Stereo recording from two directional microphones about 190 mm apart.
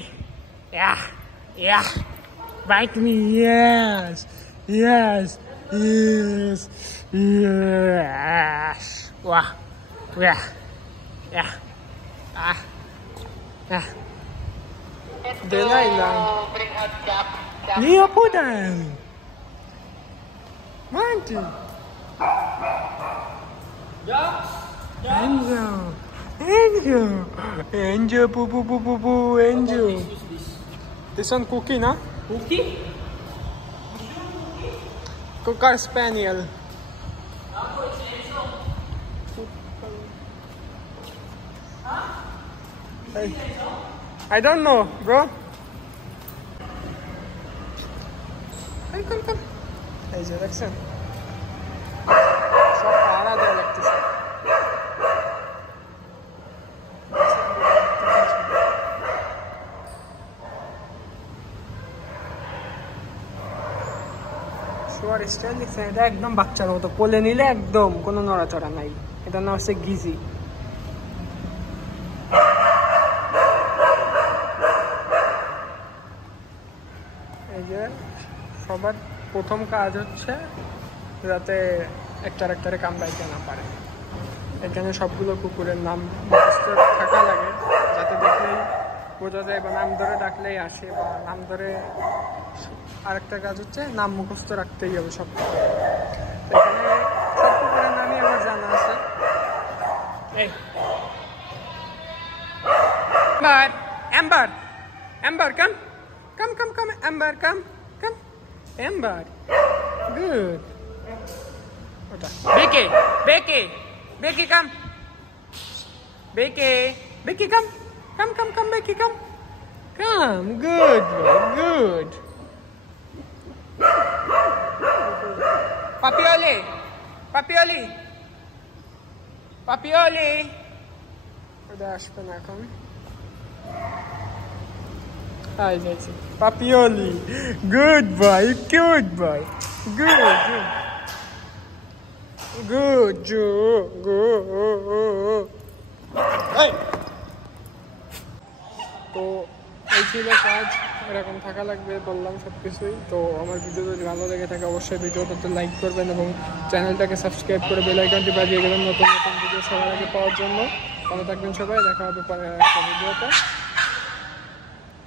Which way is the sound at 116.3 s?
10° right (ahead or behind).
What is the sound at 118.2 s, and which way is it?
A woman's voice, 10° right (ahead or behind).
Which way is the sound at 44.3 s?
10° right (ahead or behind).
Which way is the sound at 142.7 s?
15° right (ahead or behind).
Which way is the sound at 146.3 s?
20° right (ahead or behind).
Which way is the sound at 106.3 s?
10° right (ahead or behind).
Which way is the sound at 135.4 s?
Centre (ahead or behind).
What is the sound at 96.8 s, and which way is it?
Dog, 10° right (ahead or behind).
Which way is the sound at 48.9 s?
15° right (ahead or behind).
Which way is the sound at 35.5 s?
30° right (ahead or behind).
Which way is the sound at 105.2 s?
10° right (ahead or behind).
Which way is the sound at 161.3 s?
5° left (ahead or behind).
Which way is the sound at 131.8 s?
15° right (ahead or behind).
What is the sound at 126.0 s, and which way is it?
A man's voice, 20° right (ahead or behind).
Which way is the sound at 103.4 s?
10° right (ahead or behind).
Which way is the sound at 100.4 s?
50° right (ahead or behind).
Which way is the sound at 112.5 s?
10° right (ahead or behind).